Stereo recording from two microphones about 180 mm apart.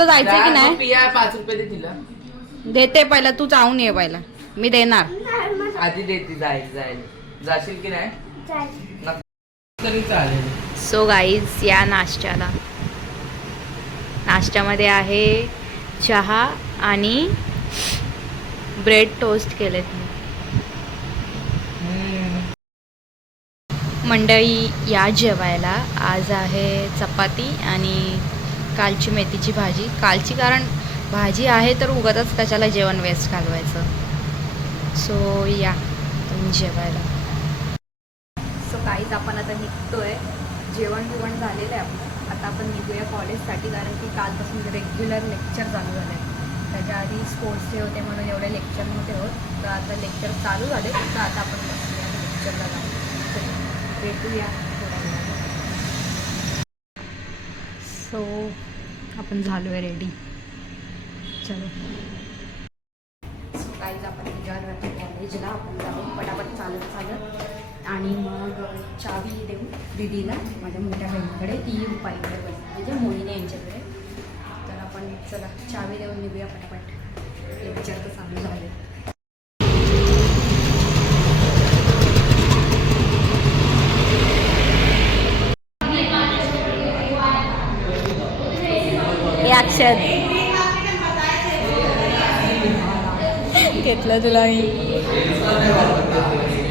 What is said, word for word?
जायचं की नाही? पिया पाच रुपये दे तिला. देते पहिला, तू जाऊन ये पहिला. मी देणार आधी. देते जायचं जायला. जाशील की नाही? तरी चालेल. सो गाईज या नाश्त्याला. नाश्त्यामध्ये आहे चहा आणि ब्रेड टोस्ट केलेत मंडळी. या जेवायला. आज आहे चपाती आणि कालची मेथीची भाजी. कालची कारण भाजी आहे तर उगाचच कशाला जेवण वेस्ट घालवायचं. सो या तुम्ही जेवायला. सो काहीच आपण आता निघतोय. जेवण बिवण झालेलं आहे आपलं. आता आपण निघूया कॉलेजसाठी कारण की कालपासून रेग्युलर लेक्चर चालू झाले. त्याच्या आधी स्पोर्ट्स डे होते म्हणून एवढे लेक्चर नव्हते होत. तर आता लेक्चर चालू झाले. तर आता आपण लेक्चरला जाऊ. भेटूया थोड्या वेळात. सो आपण झालो आहे रेडी. चलो सो काहीच आपण निघालो कॉलेजला. आपण जाऊ पटापट चालत चालत आणि मग चावी देऊ दीदीला माझ्या मोठ्या बहिणीकडे. ती रुपाईकडे बसते म्हणजे मोहिनी यांच्याकडे. तर आपण चला चावी देऊन निघूया पटापट. लेक्चर तर चालू झाले. अक्षर घेतलं तुला मी.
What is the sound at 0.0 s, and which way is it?
A woman's voice, 25° right (ahead or behind).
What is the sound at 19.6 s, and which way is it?
A woman's voice, centre (ahead or behind).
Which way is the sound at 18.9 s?
Centre (ahead or behind).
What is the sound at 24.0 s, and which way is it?
A woman's voice, centre (ahead or behind).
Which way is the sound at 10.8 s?
Centre (ahead or behind).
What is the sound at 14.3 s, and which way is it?
A woman's voice, centre (ahead or behind).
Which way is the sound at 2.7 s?
30° right (ahead or behind).